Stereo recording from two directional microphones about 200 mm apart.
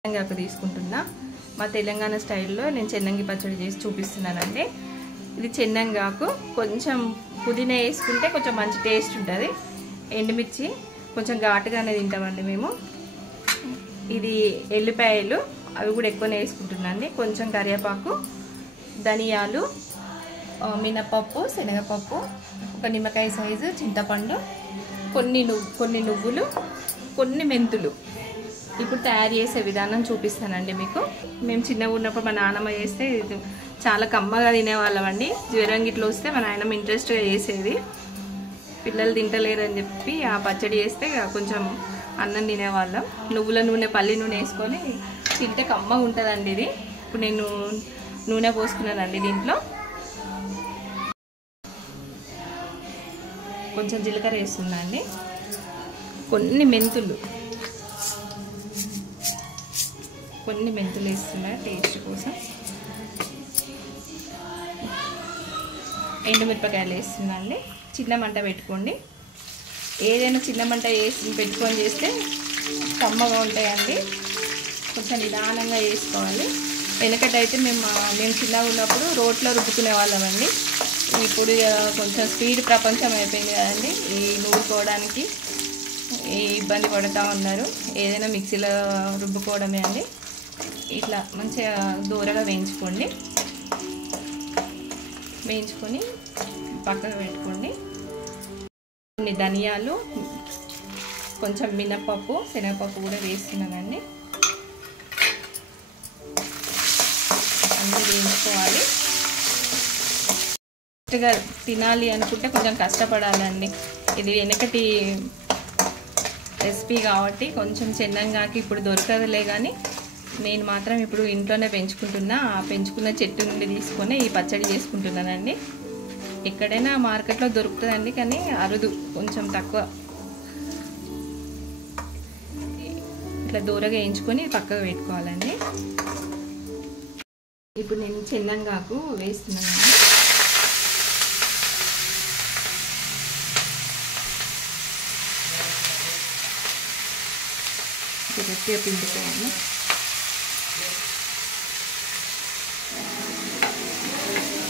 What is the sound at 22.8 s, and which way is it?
A woman's voice, 10° left (ahead or behind).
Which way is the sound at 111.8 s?
40° right (ahead or behind).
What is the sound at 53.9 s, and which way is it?
A woman's voice, 35° right (ahead or behind).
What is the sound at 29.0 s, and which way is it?
A woman's voice, 20° right (ahead or behind).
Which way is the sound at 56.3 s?
45° right (ahead or behind).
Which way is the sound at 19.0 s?
5° right (ahead or behind).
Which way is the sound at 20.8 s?
15° left (ahead or behind).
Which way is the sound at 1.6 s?
5° left (ahead or behind).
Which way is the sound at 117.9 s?
45° right (ahead or behind).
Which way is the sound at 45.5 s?
20° right (ahead or behind).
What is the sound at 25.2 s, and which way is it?
A woman's voice, 20° left (ahead or behind).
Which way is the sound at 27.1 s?
Centre (ahead or behind).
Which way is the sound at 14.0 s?
10° left (ahead or behind).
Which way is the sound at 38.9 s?
5° left (ahead or behind).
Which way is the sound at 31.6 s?
Centre (ahead or behind).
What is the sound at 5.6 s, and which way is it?
A woman's voice, centre (ahead or behind).